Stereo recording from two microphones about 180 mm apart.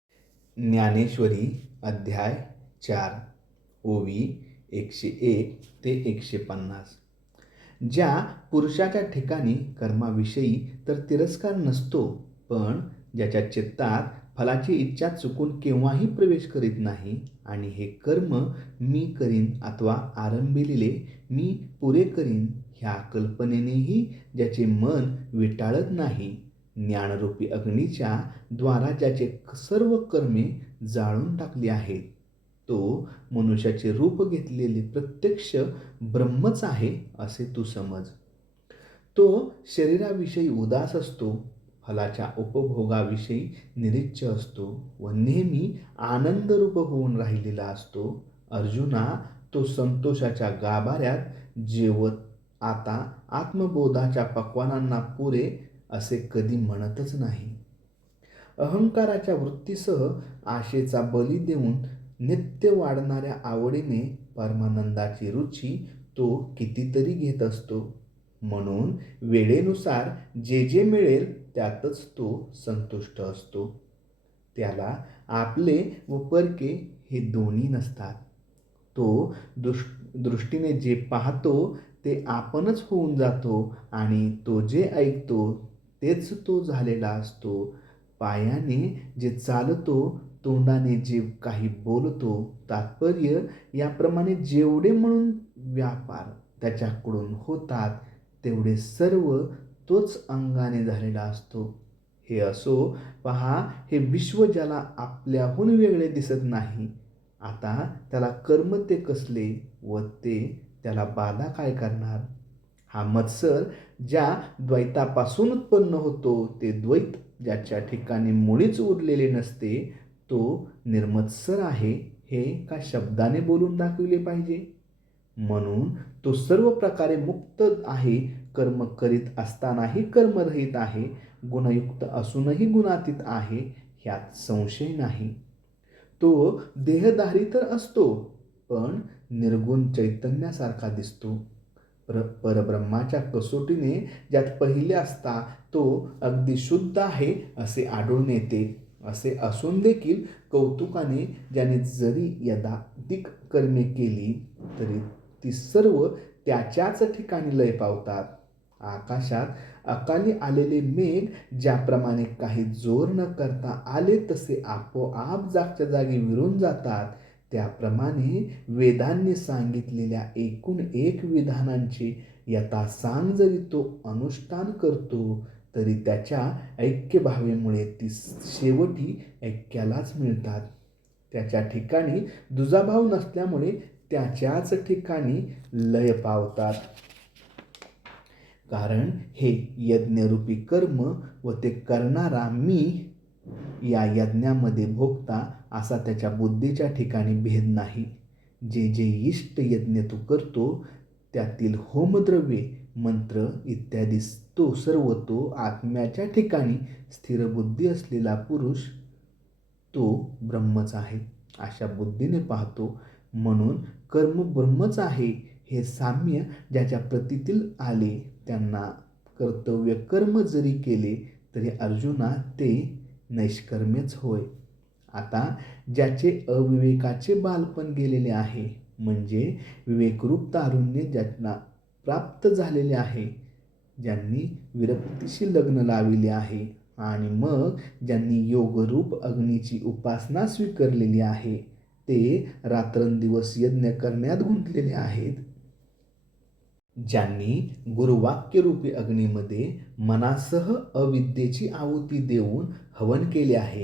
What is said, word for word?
ज्ञानेश्वरी अध्याय चार ओवी एकशे एक ते एकशे पन्नास. ज्या पुरुषाच्या ठिकाणी कर्माविषयी तर तिरस्कार नसतो, पण ज्याच्या चित्तात फलाची इच्छा चुकून केव्हाही प्रवेश करीत नाही आणि हे कर्म मी करीन अथवा आरंभिलेले मी पुरे करीन ह्या कल्पनेनेही ज्याचे मन विटाळत नाही, ज्ञानरूपी अग्नीच्या द्वारा ज्याचे सर्व कर्मे जाळून टाकली आहेत, तो मनुष्याचे रूप घेतलेले प्रत्यक्ष ब्रह्मच आहे असे तू समज. तो शरीराविषयी उदास असतो, फलाच्या उपभोगाविषयी निरीच्छ असतो व नेहमी आनंदरूप होऊन राहिलेला असतो. अर्जुना, तो संतोषाच्या गाभाऱ्यात जेवत आता आत्मबोधाच्या पक्वानांना पुरे असे कधी म्हणतच नाही. अहंकाराच्या वृत्तीसह आशेचा बली देऊन नित्य वाढणाऱ्या आवडीने परमानंदाची रुची तो कितीतरी घेत असतो. म्हणून वेळेनुसार जे जे मिळेल त्यातच तो संतुष्ट असतो. त्याला आपले व परके हे दोन्ही नसतात. तो दृष् दृष्टीने जे पाहतो ते आपणच होऊन जातो आणि तो जे ऐकतो तेच तो झालेला असतो. पायाने जे चालतो, तोंडाने जे काही बोलतो, तात्पर्य याप्रमाणे जेवढे म्हणून व्यापार त्याच्याकडून होतात तेवढे सर्व तोच अंगाने झालेला असतो. हे असो पहा, हे विश्व ज्याला आपल्याहून वेगळे दिसत नाही, आता त्याला कर्म ते कसले व ते त्याला बाधा काय करणार. हा मत्सर ज्या द्वैतापासून उत्पन्न होतो, ते द्वैत ज्याच्या ठिकाणी मुळीच उरलेले नसते, तो निर्मत्सर आहे हे का शब्दाने बोलून दाखविले पाहिजे. म्हणून तो सर्व प्रकारे मुक्त आहे, कर्म करीत असतानाही कर्मरहित आहे, गुणयुक्त असूनही गुणातीत आहे, ह्यात संशय नाही. तो देहधारी तर असतो, पण निर्गुण चैतन्यासारखा दिसतो. पर परब्रह्माच्या कसोटीने ज्यात पहिले असता तो अगदी शुद्ध आहे असे आढळून येते. असे असून देखील कौतुकाने ज्याने जरी यदाधिक कर्मे केली तरी ती सर्व त्याच्याच ठिकाणी लय पावतात. आकाशात अकाली आलेले मेघ ज्याप्रमाणे काही जोर न करता आले तसे आपोआप जागच्या जागी विरून जातात, त्याप्रमाणे वेदांनी सांगितलेल्या एकूण एक विधानांचे यथासांग जरी तो अनुष्ठान करतो तरी त्याच्या ऐक्यभावेमुळे ती शेवटी ऐक्यालाच मिळतात. त्याच्या ठिकाणी दुजाभाव नसल्यामुळे त्याच्याच ठिकाणी लय पावतात. कारण हे यज्ञरूपी कर्म व ते करणारा मी या यज्ञामध्ये भोगता असा त्याच्या बुद्धीच्या ठिकाणी भेद नाही. जे जे इष्ट यज्ञ तो करतो त्यातील होमद्रव्ये, मंत्र इत्यादी तो सर्व तो आत्म्याच्या ठिकाणी स्थिर बुद्धी असलेला पुरुष तो ब्रह्मच आहे अशा बुद्धीने पाहतो. म्हणून कर्म ब्रह्मच आहे हे साम्य ज्याच्या प्रतीतील आले, त्यांना कर्तव्य कर्म जरी केले तरी अर्जुना ते नैष्कर्म्यच होय. आता ज्याचे अविवेकाचे बालपण गेलेले आहे, म्हणजे विवेकरूप तारुण्य ज्यांना प्राप्त झालेले आहे, ज्यांनी विरक्तीशी लग्न लाविले आहे आणि मग ज्यांनी योगरूप अग्नीची उपासना स्वीकारलेली आहे, ते रात्रंदिवस यज्ञ करण्यात गुंतलेले आहेत. ज्यांनी गुरुवाक्यरूपी अग्नीमध्ये मनासह अविद्येची आहुती देऊन हवन केले आहे,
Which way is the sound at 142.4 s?
25° right (ahead or behind).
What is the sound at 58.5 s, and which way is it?
Speech, 25° right (ahead or behind).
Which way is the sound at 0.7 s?
20° right (ahead or behind).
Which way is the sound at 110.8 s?
25° right (ahead or behind).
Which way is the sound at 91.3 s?
20° right (ahead or behind).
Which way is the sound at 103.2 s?
25° right (ahead or behind).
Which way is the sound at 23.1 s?
25° right (ahead or behind).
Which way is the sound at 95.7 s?
20° right (ahead or behind).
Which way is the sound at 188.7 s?
25° right (ahead or behind).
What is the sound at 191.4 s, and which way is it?
Speech, 20° right (ahead or behind).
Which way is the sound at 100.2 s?
25° right (ahead or behind).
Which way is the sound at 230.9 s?
20° right (ahead or behind).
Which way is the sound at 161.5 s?
25° right (ahead or behind).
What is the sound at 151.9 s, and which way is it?
Speech, 30° right (ahead or behind).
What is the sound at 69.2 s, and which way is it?
Speech, 30° right (ahead or behind).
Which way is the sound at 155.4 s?
25° right (ahead or behind).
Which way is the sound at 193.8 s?
20° right (ahead or behind).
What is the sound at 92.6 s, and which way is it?
A man's voice, 25° right (ahead or behind).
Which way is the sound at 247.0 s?
30° right (ahead or behind).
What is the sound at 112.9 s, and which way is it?
Speech, 25° right (ahead or behind).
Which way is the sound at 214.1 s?
20° right (ahead or behind).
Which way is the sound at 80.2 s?
20° right (ahead or behind).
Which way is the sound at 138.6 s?
25° right (ahead or behind).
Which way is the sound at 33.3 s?
25° right (ahead or behind).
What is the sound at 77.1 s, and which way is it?
Speech, 25° right (ahead or behind).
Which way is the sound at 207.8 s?
20° right (ahead or behind).